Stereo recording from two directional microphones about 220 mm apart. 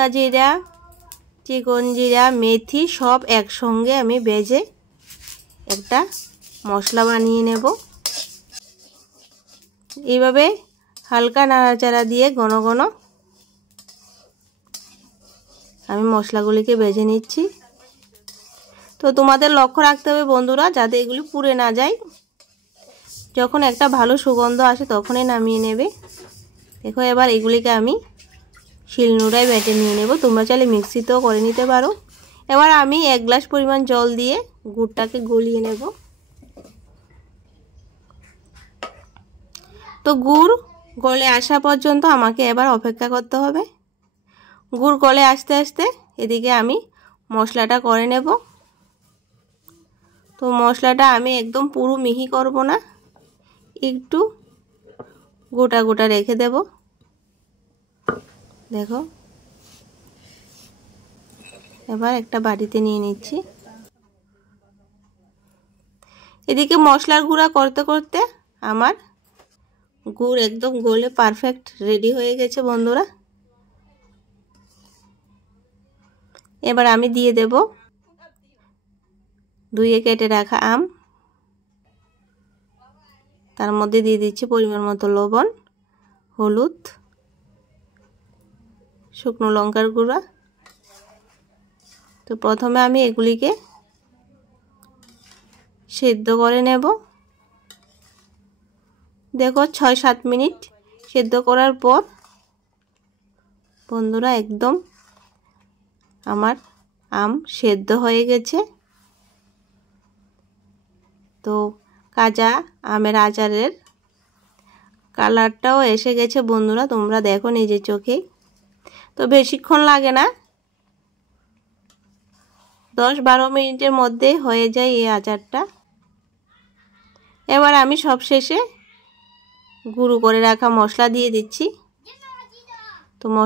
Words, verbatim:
জিরা, চিকন জিরা, মেথি সব একসঙ্গে আমি ভেজে একটা মশলা বানিয়ে নেব। এইভাবে হালকা নাড়াচাড়া দিয়ে ঘন ঘন আমি মশলাগুলিকে ভেজে নিচ্ছি। তো তোমাদের লক্ষ্য রাখতে হবে বন্ধুরা, যাতে এগুলি পুড়ে না যায়। যখন একটা ভালো সুগন্ধ আসে তখনই নামিয়ে নেবে। দেখো এবার এগুলিকে আমি শিলনোড়ায় বেটে নিয়ে নেব। তোমরা চাইলে মিক্সিতেও করে নিতে পারো। এবার আমি এক গ্লাস পরিমাণ জল দিয়ে গুড়টাকে গলিয়ে নেব। তো গুড় গলে আসা পর্যন্ত আমাকে এবার অপেক্ষা করতে হবে। গুড় গলে আসতে আসতে এদিকে আমি মশলাটা করে নেব। তো মশলাটা আমি একদম পুরো মিহি করব না, একটু গোটা গোটা রেখে দেব। দেখো এবার একটা বাটিতে নিয়ে নিচ্ছি। এদিকে মশলার গুঁড়া করতে করতে আমার গুড় একদম গলে পারফেক্ট রেডি হয়ে গেছে বন্ধুরা। এবার আমি দিয়ে দেব ধুয়ে কেটে রাখা আম, তার মধ্যে দিয়ে দিচ্ছি পরিমাণ মতো লবণ, হলুদ, শুকনো লঙ্কার গুঁড়া। তো প্রথমে আমি এগুলিকে সেদ্ধ করে নেব। দেখো ছয় সাত মিনিট সেদ্ধ করার পর বন্ধুরা একদম আমার আম সেদ্ধ হয়ে গেছে। তো কাঁচা আমের আচারের কালারটাও এসে গেছে বন্ধুরা, তোমরা দেখো নিজের চোখে। তো বেশিক্ষণ লাগে না, দশ বারো মিনিটের মধ্যে হয়ে যায় এই আচারটা। এবার আমি সবশেষে গুঁড়ো করে রাখা মশলা দিয়ে দিচ্ছি। তো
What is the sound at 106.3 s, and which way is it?
Speech, 15° right (ahead or behind).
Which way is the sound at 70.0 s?
15° right (ahead or behind).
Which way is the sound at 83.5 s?
15° right (ahead or behind).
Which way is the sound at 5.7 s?
15° right (ahead or behind).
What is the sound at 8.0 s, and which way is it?
Cutlery, centre (ahead or behind).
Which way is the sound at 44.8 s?
15° right (ahead or behind).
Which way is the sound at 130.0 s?
15° right (ahead or behind).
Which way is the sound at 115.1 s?
15° right (ahead or behind).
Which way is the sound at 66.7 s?
15° right (ahead or behind).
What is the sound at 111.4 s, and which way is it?
Speech, 15° right (ahead or behind).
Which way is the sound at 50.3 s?
15° right (ahead or behind).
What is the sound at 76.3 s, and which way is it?
Speech, 15° right (ahead or behind).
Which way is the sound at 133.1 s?
15° right (ahead or behind).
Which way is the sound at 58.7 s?
20° right (ahead or behind).